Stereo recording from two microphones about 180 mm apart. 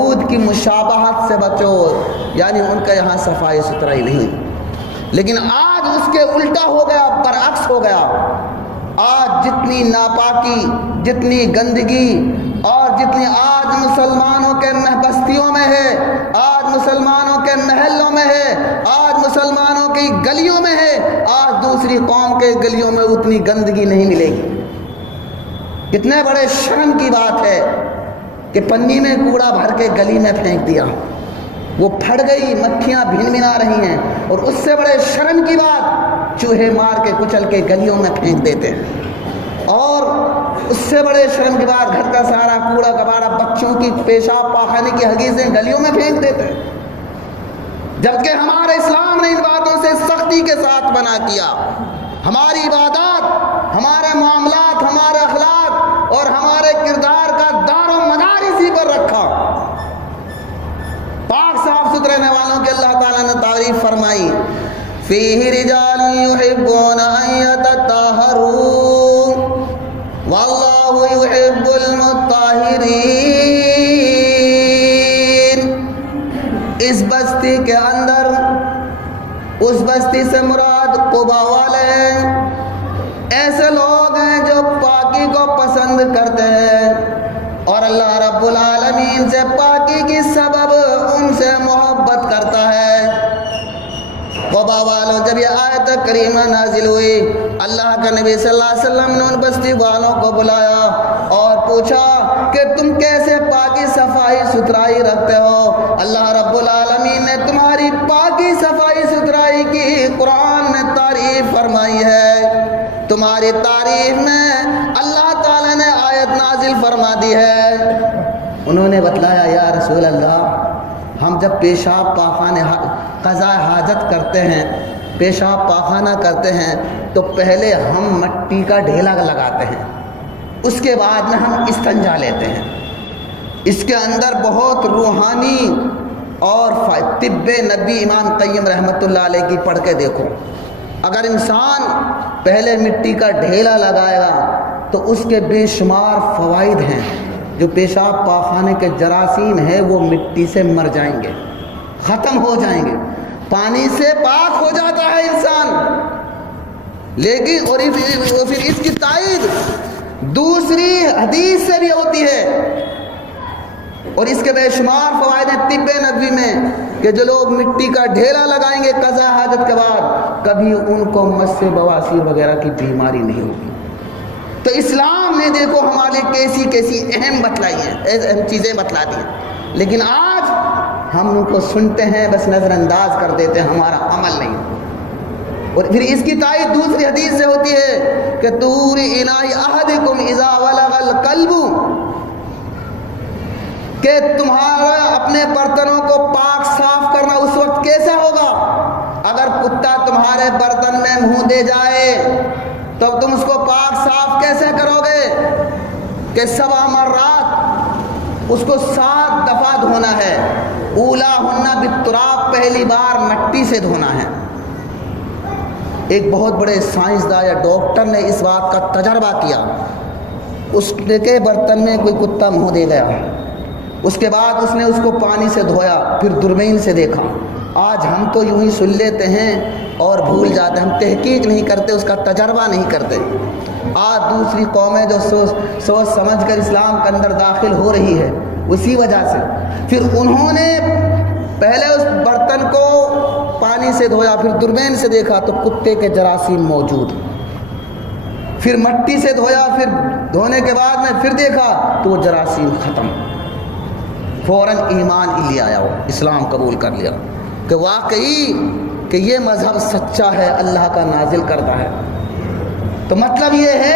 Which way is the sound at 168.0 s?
60° left (ahead or behind).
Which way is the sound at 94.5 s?
55° left (ahead or behind).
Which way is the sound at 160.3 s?
50° left (ahead or behind).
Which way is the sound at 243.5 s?
60° left (ahead or behind).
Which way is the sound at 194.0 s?
55° left (ahead or behind).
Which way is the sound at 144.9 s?
55° left (ahead or behind).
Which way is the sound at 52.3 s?
60° left (ahead or behind).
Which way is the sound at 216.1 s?
50° left (ahead or behind).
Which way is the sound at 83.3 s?
55° left (ahead or behind).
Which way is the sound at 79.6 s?
55° left (ahead or behind).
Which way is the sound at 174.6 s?
50° left (ahead or behind).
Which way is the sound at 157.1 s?
60° left (ahead or behind).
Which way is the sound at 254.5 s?
55° left (ahead or behind).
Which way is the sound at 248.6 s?
50° left (ahead or behind).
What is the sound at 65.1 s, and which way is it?
Mantra, 60° left (ahead or behind).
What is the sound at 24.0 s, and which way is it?
A man's voice, 55° left (ahead or behind).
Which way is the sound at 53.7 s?
55° left (ahead or behind).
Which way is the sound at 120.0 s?
55° left (ahead or behind).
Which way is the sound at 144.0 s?
55° left (ahead or behind).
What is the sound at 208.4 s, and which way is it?
A man's voice, 50° left (ahead or behind).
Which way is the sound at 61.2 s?
55° left (ahead or behind).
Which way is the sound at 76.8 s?
55° left (ahead or behind).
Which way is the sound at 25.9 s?
55° left (ahead or behind).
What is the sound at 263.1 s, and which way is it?
A man's voice, 50° left (ahead or behind).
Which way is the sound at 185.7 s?
50° left (ahead or behind).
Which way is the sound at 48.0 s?
55° left (ahead or behind).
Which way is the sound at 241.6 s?
55° left (ahead or behind).